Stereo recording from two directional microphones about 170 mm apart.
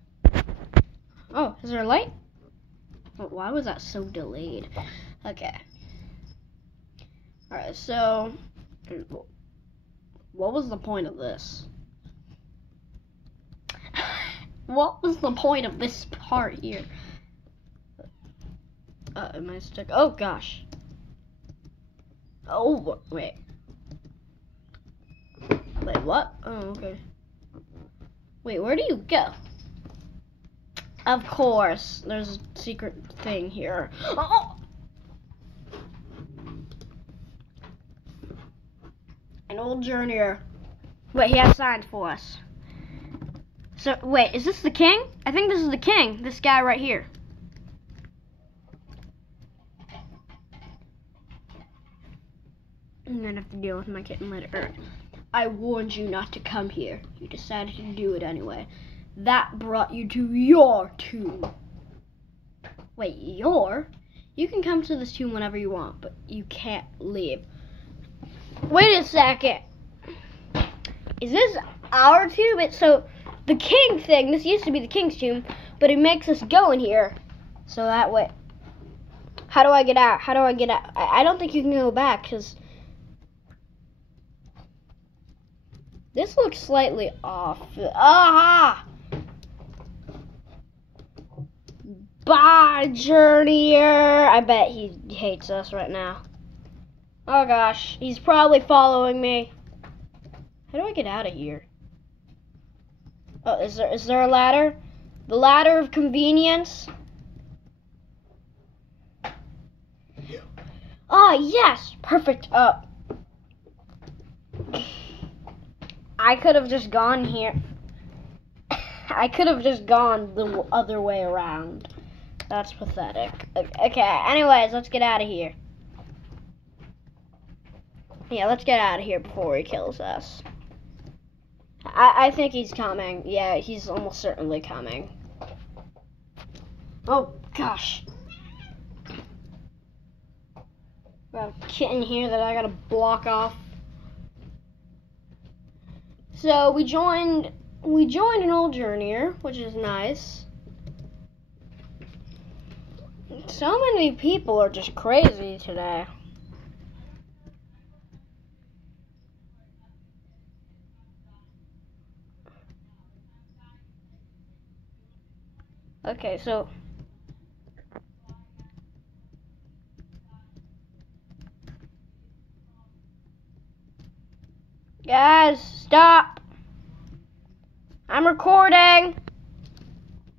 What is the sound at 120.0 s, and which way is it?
Speech, 15° right (ahead or behind).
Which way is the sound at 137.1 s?
10° left (ahead or behind).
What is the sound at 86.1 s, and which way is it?
A woman's voice, 5° left (ahead or behind).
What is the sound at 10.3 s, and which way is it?
Speech, 5° left (ahead or behind).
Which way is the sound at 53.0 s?
15° left (ahead or behind).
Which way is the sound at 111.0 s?
10° left (ahead or behind).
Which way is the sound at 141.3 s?
5° left (ahead or behind).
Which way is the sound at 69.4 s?
5° right (ahead or behind).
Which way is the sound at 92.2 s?
10° left (ahead or behind).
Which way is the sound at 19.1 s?
Centre (ahead or behind).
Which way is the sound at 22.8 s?
10° left (ahead or behind).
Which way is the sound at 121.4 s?
10° right (ahead or behind).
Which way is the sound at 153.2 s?
15° left (ahead or behind).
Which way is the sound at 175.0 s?
5° left (ahead or behind).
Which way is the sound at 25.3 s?
50° right (ahead or behind).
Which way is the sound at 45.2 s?
5° left (ahead or behind).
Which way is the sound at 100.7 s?
Centre (ahead or behind).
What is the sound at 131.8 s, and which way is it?
A woman's voice, centre (ahead or behind).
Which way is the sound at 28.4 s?
Centre (ahead or behind).